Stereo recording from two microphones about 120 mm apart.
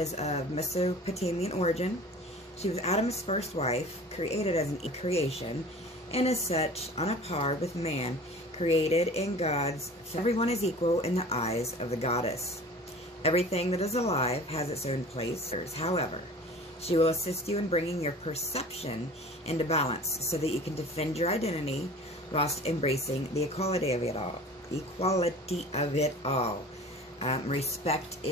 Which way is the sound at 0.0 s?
65° left (ahead or behind).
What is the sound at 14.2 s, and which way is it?
Speech, 60° left (ahead or behind).